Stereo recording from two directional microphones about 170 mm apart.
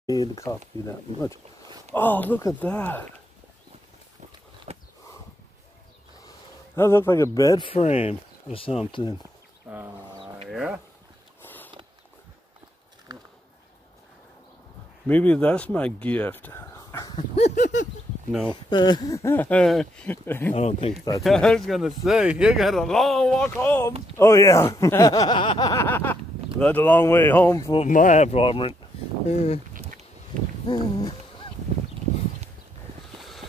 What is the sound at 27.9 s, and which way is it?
Speech, 45° left (ahead or behind).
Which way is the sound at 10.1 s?
30° right (ahead or behind).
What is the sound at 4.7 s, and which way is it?
Walk, 35° right (ahead or behind).